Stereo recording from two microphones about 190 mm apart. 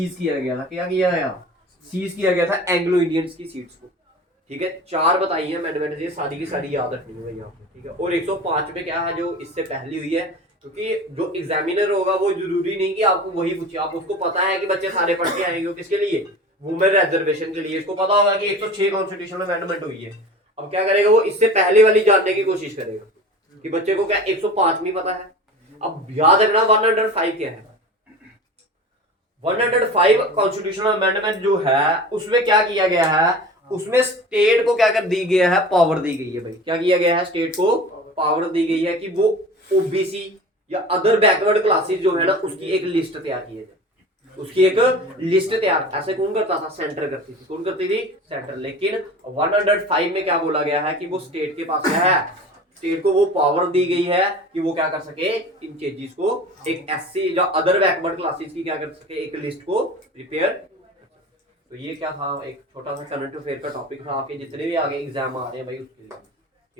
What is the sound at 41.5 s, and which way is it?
Speech, 30° right (ahead or behind).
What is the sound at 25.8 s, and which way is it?
Speech, 35° right (ahead or behind).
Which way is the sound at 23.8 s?
30° right (ahead or behind).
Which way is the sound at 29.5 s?
30° right (ahead or behind).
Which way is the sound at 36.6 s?
25° right (ahead or behind).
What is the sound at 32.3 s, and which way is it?
Speech, 25° right (ahead or behind).